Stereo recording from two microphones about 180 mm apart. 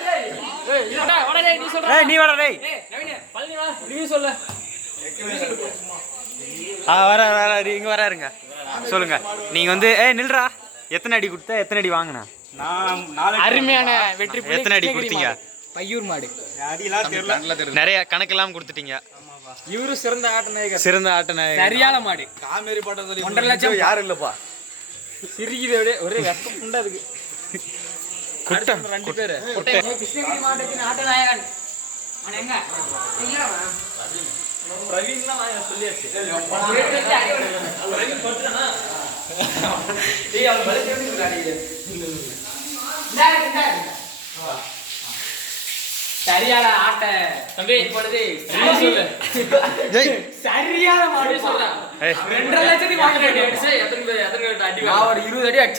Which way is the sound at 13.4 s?
40° left (ahead or behind).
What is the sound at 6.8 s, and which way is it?
Speech, 35° left (ahead or behind).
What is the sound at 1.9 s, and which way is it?
A man's voice, 20° left (ahead or behind).